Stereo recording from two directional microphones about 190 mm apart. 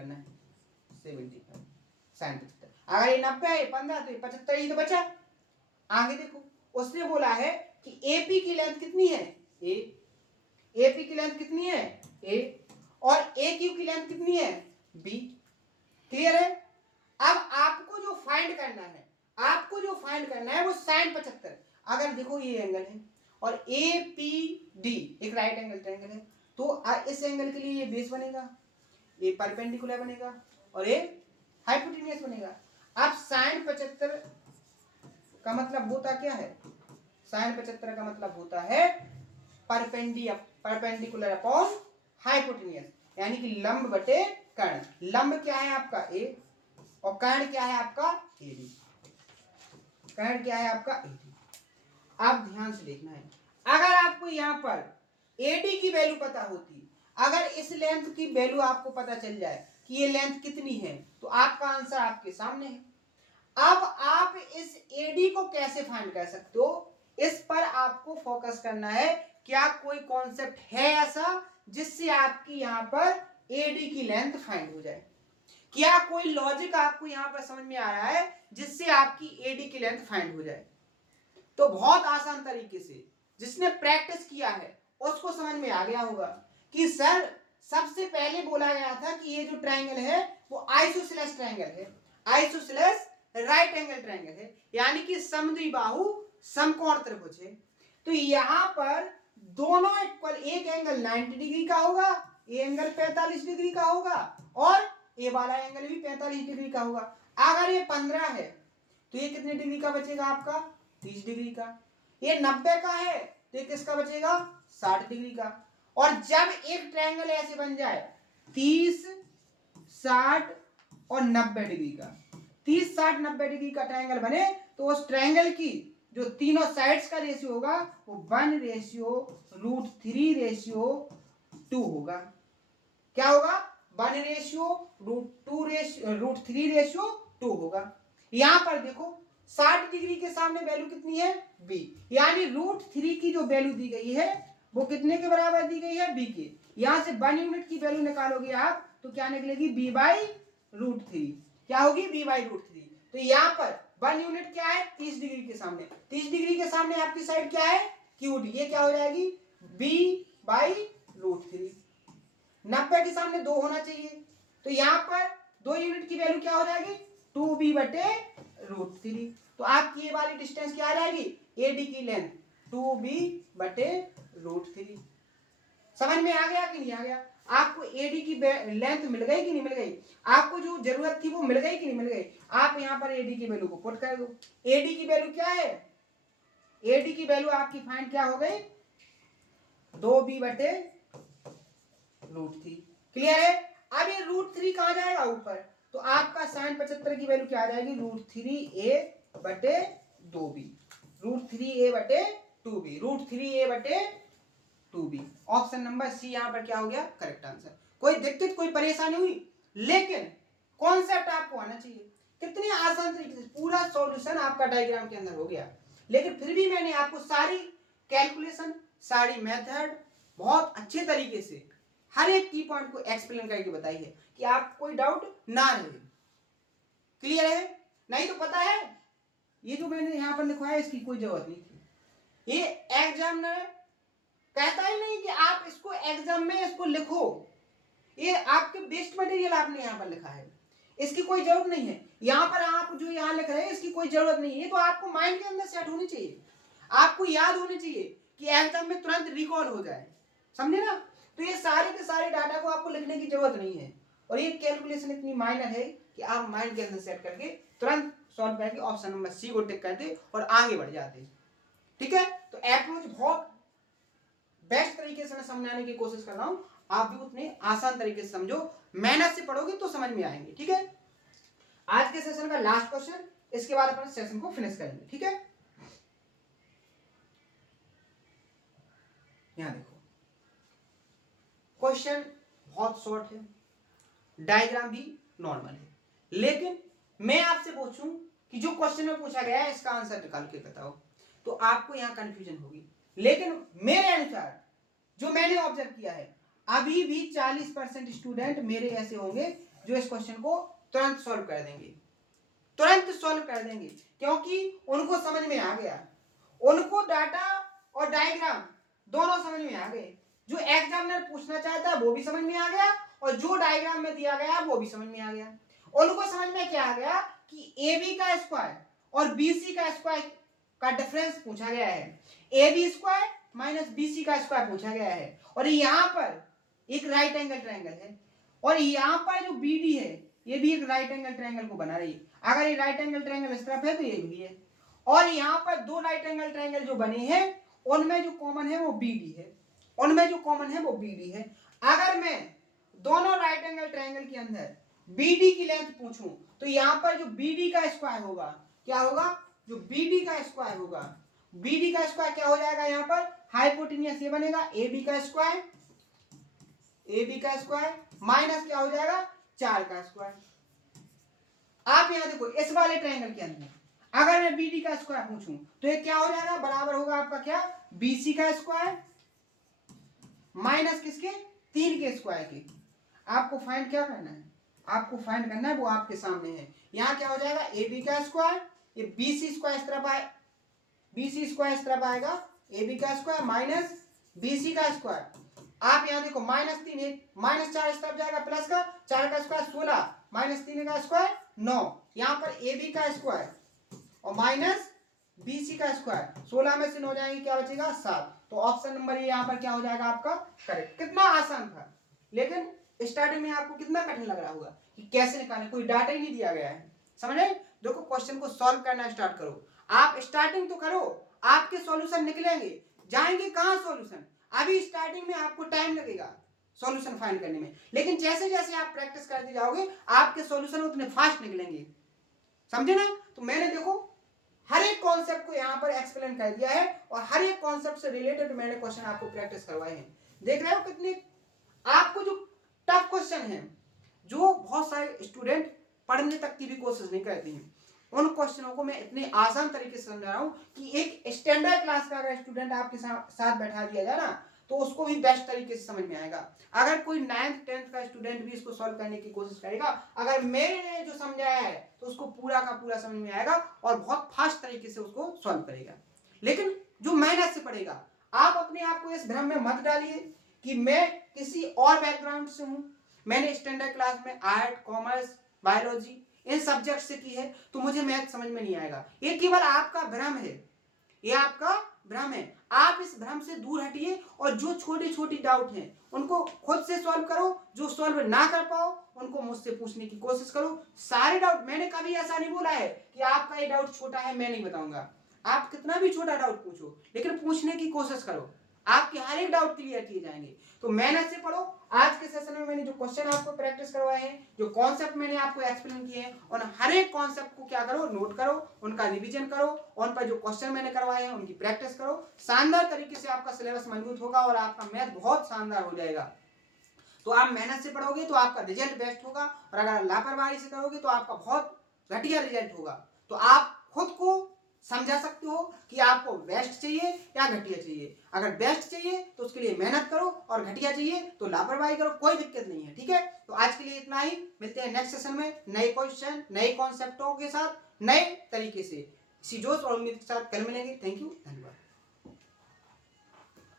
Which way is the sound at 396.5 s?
15° right (ahead or behind).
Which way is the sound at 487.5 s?
5° right (ahead or behind).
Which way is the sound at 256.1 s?
20° right (ahead or behind).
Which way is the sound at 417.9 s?
15° right (ahead or behind).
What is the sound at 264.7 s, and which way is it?
A woman's voice, 15° right (ahead or behind).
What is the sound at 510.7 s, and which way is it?
A woman's voice, 15° right (ahead or behind).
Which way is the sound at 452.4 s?
15° right (ahead or behind).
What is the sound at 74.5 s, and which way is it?
Speech, 20° right (ahead or behind).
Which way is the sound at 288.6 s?
10° right (ahead or behind).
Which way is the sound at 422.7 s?
Centre (ahead or behind).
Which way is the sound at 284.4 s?
5° right (ahead or behind).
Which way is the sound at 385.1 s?
20° right (ahead or behind).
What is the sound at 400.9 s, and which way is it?
A woman's voice, 10° right (ahead or behind).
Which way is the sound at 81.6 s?
15° right (ahead or behind).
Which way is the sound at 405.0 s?
15° right (ahead or behind).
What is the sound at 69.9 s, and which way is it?
A woman's voice, 10° right (ahead or behind).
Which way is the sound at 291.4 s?
15° right (ahead or behind).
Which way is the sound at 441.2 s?
10° right (ahead or behind).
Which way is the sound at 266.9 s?
10° right (ahead or behind).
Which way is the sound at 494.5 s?
10° right (ahead or behind).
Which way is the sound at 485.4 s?
20° right (ahead or behind).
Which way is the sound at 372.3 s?
10° right (ahead or behind).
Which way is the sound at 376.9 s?
20° right (ahead or behind).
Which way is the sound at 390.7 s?
15° right (ahead or behind).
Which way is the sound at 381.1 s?
15° right (ahead or behind).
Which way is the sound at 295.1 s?
15° right (ahead or behind).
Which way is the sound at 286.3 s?
10° right (ahead or behind).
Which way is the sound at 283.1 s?
5° right (ahead or behind).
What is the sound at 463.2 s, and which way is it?
A woman's voice, 10° right (ahead or behind).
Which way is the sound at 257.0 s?
5° right (ahead or behind).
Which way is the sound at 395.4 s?
15° right (ahead or behind).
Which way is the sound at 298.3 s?
10° right (ahead or behind).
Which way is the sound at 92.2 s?
20° right (ahead or behind).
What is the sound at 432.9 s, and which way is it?
A woman's voice, 5° right (ahead or behind).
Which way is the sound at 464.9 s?
5° right (ahead or behind).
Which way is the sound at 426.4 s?
15° right (ahead or behind).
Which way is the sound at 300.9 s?
5° right (ahead or behind).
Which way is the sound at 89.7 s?
15° right (ahead or behind).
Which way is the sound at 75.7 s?
20° right (ahead or behind).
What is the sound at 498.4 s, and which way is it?
Speech, 5° right (ahead or behind).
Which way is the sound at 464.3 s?
5° right (ahead or behind).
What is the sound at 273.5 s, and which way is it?
A woman's voice, 5° right (ahead or behind).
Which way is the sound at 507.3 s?
20° right (ahead or behind).